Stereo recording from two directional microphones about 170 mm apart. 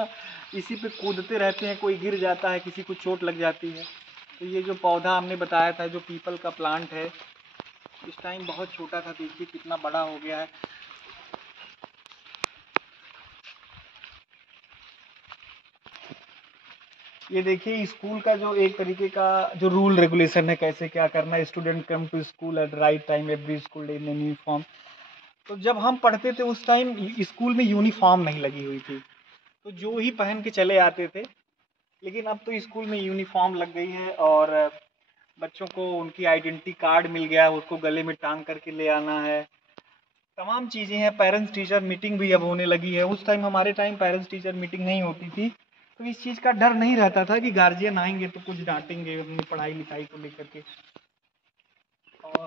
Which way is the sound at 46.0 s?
55° left (ahead or behind).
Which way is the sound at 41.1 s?
20° left (ahead or behind).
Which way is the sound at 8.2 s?
10° left (ahead or behind).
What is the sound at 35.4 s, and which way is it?
Speech, 5° right (ahead or behind).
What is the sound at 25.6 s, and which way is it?
Speech, 30° left (ahead or behind).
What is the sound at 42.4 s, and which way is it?
A man's voice, 30° left (ahead or behind).